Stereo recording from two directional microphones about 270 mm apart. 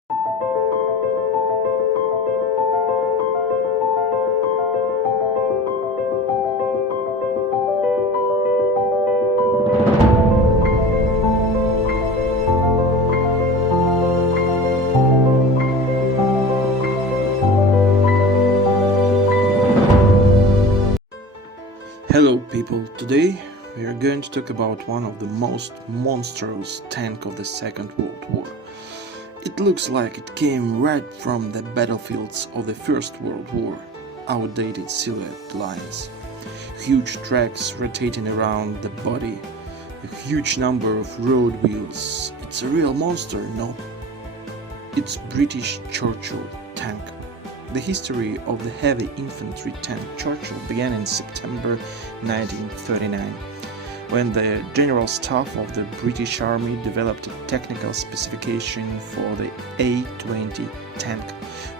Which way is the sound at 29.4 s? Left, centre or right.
Right.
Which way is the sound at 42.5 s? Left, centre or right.
Right.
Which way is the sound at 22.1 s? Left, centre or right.
Right.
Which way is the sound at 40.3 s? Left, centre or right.
Right.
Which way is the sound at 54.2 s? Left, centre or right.
Right.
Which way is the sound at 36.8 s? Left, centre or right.
Right.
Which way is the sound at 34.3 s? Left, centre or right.
Right.